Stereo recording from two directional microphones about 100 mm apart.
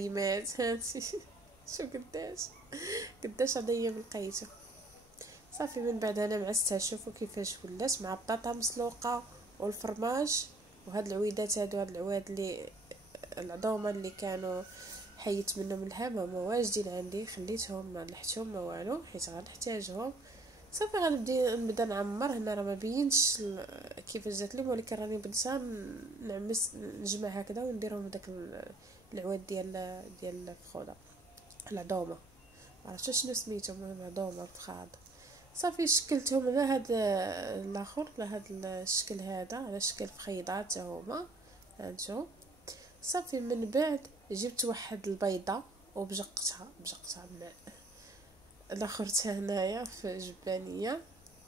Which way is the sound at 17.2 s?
35° right (ahead or behind).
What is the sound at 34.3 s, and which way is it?
A woman's voice, 40° right (ahead or behind).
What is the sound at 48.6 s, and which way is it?
A woman's voice, 35° right (ahead or behind).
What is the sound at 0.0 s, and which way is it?
A woman's voice, 35° right (ahead or behind).